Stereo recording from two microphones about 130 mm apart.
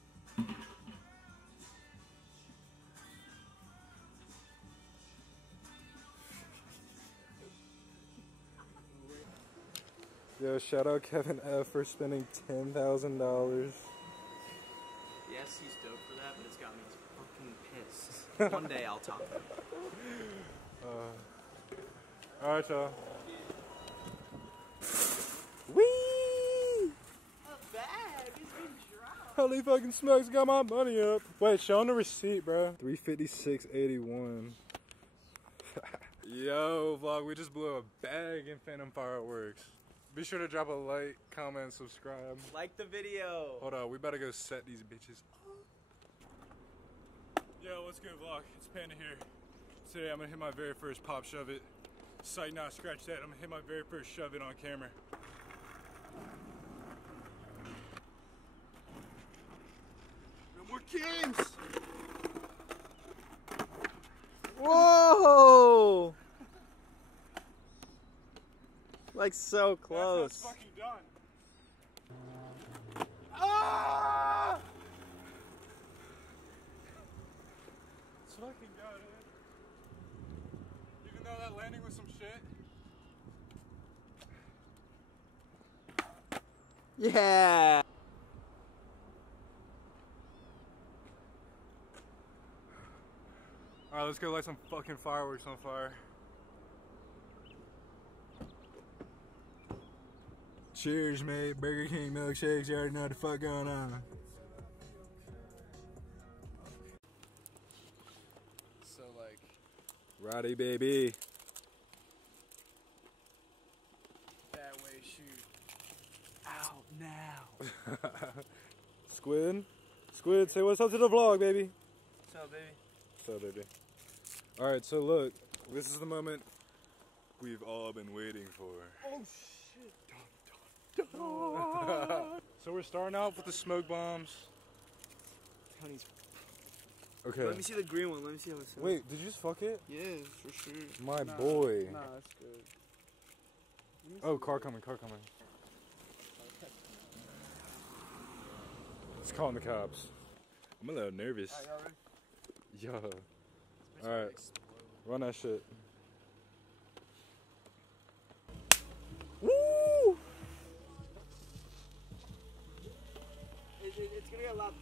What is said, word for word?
Yo, shout out Kevin F for spending ten thousand dollars. Yes, he's dope for that, but it's got me fucking pissed. One day I'll top him. Uh, Alright, y'all. Whee! A bag has been dropped. Holy fucking smokes, got my money up. Wait, show him the receipt, bro. three fifty-six eighty-one. Yo, vlog, we just blew a bag in Phantom Fireworks. Be sure to drop a like, comment, and subscribe. Like the video. Hold on, we better go set these bitches up. Yo, what's good, vlog? It's Panda here. Today I'm gonna hit my very first pop shove it. Sight not scratch that. I'm gonna hit my very first shove it on camera. No more kings! Whoa! Like so close. That's fucking done. Ah! It's fucking done, man. Even though that landing was some shit. Yeah. Alright, let's go light some fucking fireworks on fire. Cheers, mate. Burger King milkshakes. You already know what the fuck going on. So, like, Roddy, baby. That way, shoot. Out now. Squid. Squid, say what's up to the vlog, baby. What's up, baby? What's up, baby? Alright, so look. This is the moment we've all been waiting for. Oh, shit. So we're starting out with the smoke bombs. Tony's. Okay. Let me see the green one. Let me see how it sounds. Wait, did you just fuck it? Yeah, for sure. My nah, boy. Nah, that's good. Oh, car it. coming, car coming. It's calling the cops. I'm a little nervous. Alright, y'all ready? Yeah. Alright. Run that shit. Woo! It's gonna get a lot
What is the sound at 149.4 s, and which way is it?
Speech, 20° left (ahead or behind).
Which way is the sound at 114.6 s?
Centre (ahead or behind).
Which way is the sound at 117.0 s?
Centre (ahead or behind).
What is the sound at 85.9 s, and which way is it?
Skateboard, centre (ahead or behind).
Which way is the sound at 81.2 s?
Centre (ahead or behind).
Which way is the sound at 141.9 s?
20° left (ahead or behind).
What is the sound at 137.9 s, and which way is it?
Speech, 20° right (ahead or behind).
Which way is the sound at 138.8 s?
35° right (ahead or behind).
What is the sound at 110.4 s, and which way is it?
Speech, 15° left (ahead or behind).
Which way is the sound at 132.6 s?
Centre (ahead or behind).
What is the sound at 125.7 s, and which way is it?
Speech, 20° left (ahead or behind).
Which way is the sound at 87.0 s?
30° left (ahead or behind).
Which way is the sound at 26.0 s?
35° left (ahead or behind).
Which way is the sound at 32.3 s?
25° left (ahead or behind).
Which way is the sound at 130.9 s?
10° right (ahead or behind).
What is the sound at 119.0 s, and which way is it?
Speech, 10° left (ahead or behind).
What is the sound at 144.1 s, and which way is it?
Speech, 5° left (ahead or behind).